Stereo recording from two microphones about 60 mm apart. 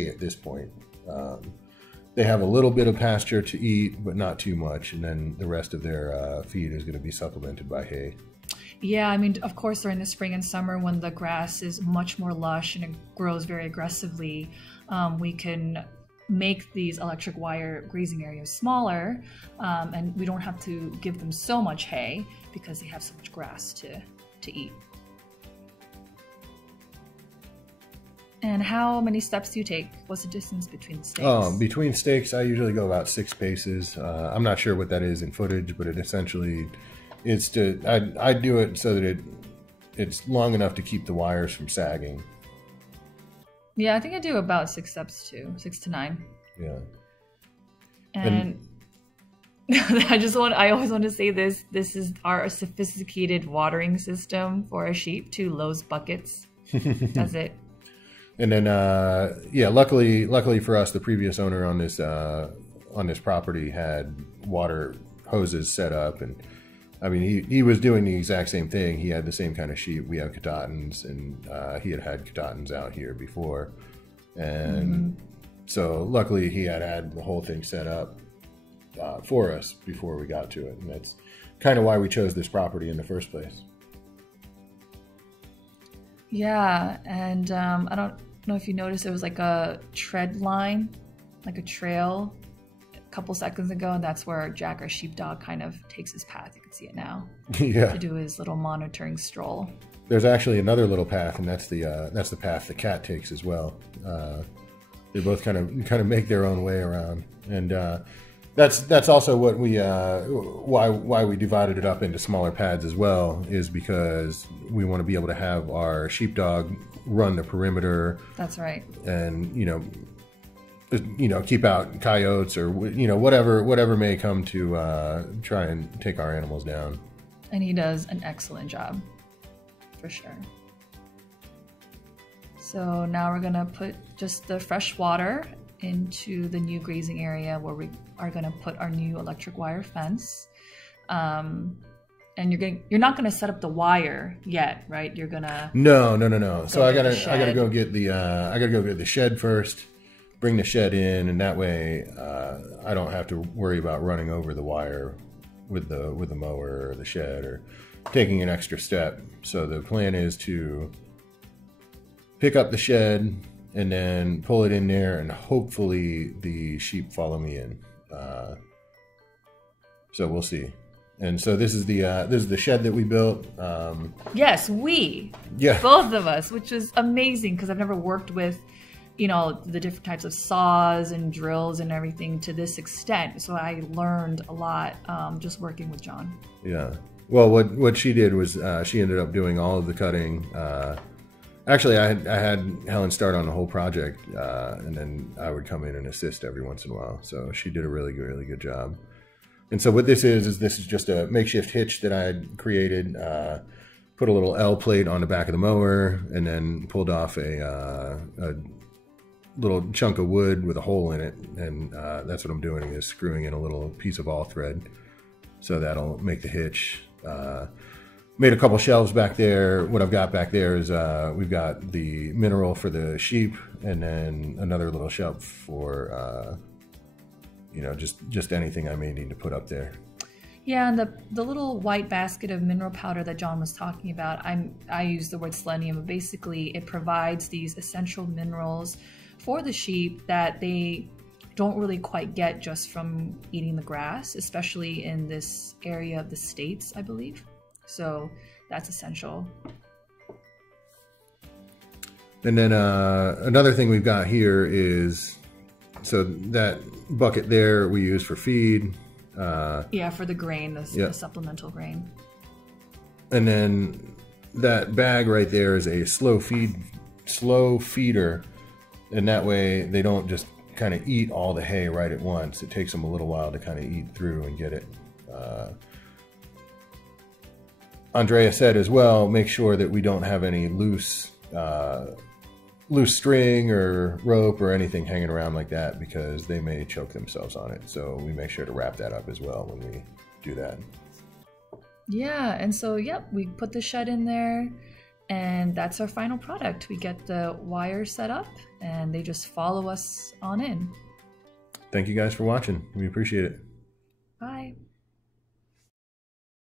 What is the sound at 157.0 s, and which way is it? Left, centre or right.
Speech, left.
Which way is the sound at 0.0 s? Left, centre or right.
Left.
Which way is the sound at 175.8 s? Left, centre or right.
Right.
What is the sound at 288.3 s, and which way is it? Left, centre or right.
Speech, left.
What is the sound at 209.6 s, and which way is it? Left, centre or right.
Speech, left.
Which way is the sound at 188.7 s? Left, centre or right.
Left.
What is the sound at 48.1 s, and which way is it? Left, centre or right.
A woman's voice, centre.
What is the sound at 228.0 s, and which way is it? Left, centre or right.
Speech, left.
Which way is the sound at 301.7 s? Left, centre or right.
Left.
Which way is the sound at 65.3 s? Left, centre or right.
Left.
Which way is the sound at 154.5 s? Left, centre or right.
Left.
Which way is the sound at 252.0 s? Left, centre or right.
Left.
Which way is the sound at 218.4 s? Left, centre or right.
Left.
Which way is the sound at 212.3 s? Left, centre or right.
Left.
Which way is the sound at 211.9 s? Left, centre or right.
Left.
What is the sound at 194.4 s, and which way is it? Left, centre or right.
Speech, left.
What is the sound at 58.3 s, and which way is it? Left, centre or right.
Speech, left.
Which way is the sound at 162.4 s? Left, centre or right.
Left.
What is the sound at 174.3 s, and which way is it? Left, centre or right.
Speech, centre.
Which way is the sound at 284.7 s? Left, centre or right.
Left.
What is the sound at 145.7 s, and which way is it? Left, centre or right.
Speech, left.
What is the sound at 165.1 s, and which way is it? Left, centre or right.
Speech, left.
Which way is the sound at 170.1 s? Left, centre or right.
Left.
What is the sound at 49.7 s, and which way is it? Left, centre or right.
A woman's voice, centre.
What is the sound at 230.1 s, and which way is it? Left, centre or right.
Speech, centre.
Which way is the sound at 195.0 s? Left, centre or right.
Left.